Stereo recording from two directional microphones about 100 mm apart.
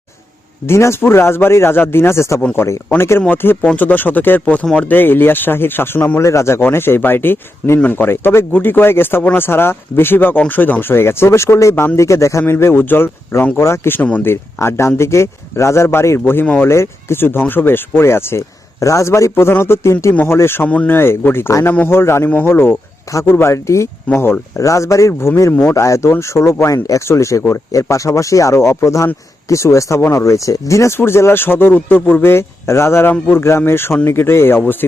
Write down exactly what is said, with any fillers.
দিনাজপুর রাজবাড়ী রাজা দিনাজ স্থাপন করে। অনেকের মতে পঞ্চদশ শতকের প্রথম অর্ধে ইলিয়াস শাহীর শাসনামলে রাজা গণেশ এই বাড়িটি নির্মাণ করে। তবে গুটি কয়েক স্থাপনা ছাড়া বেশিরভাগ অংশই ধ্বংস হয়ে গেছে। প্রবেশ করলেই বাম দিকে দেখা মিলবে উজ্জ্বল রং করা কৃষ্ণ মন্দির, আর ডান দিকে রাজার বাড়ির বহিমহলের কিছু ধ্বংসবেশ পড়ে আছে। রাজবাড়ী প্রধানত তিনটি মহলের সমন্বয়ে গঠিত: আয়না মহল, রানী মহল ও ঠাকুর বাড়িটি মহল। রাজবাড়ির ভূমির মোট আয়তন ষোলো পয়েন্ট একচল্লিশ একর। এর পাশাপাশি আরো অপ্রধান কিছু স্থাপনা রয়েছে। দিনাজপুর জেলার সদর উত্তর পূর্বে রাজারামপুর গ্রামের সন্নিকটে এই অবস্থিত।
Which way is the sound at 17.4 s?
20° left (ahead or behind).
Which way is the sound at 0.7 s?
25° left (ahead or behind).